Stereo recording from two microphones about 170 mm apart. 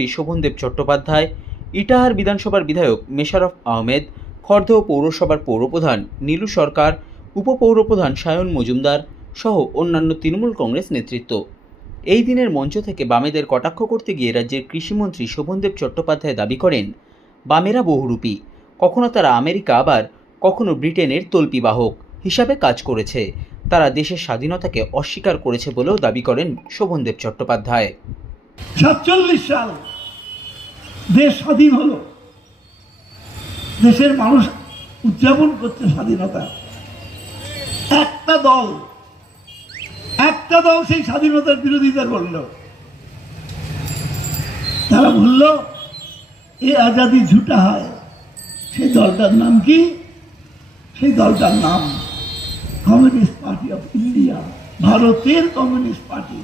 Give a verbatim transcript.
শোভনদেব চট্টোপাধ্যায়, ইটাহার বিধানসভার বিধায়ক মেশারফ আহমেদ, খড়দহ পৌরসভার পৌরপ্রধান নীলু সরকার, উপপৌরপ্রধান সায়ন মজুমদার সহ অন্যান্য তৃণমূল কংগ্রেস নেতৃত্ব। এই দিনের মঞ্চ থেকে বামেদের কটাক্ষ করতে গিয়ে রাজ্যের কৃষিমন্ত্রী শোভনদেব চট্টোপাধ্যায় দাবি করেন, বামেরা বহুরূপী, কখনো তারা আমেরিকা আবার কখনো ব্রিটেনের তল্পিবাহক হিসাবে কাজ করেছে, তারা দেশের স্বাধীনতাকে অস্বীকার করেছে বলেও দাবি করেন শোভনদেব চট্টোপাধ্যায়। সাতচল্লিশ সাল দেশ স্বাধীন হলো, দেশের মানুষ উদযাপন করছে স্বাধীনতা। একটা দল একটা দল সেই স্বাধীনতার বিরোধিতা করল। তারা বলল এ আজাদি ঝুটা হয়। সেই দলটার নাম কি? সেই দলটার নাম কমিউনিস্ট পার্টি অফ ইন্ডিয়া, ভারতের কমিউনিস্ট পার্টি।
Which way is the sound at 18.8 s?
Centre (ahead or behind).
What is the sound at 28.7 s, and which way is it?
A man's voice, 40° left (ahead or behind).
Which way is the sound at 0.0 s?
5° left (ahead or behind).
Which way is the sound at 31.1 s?
40° left (ahead or behind).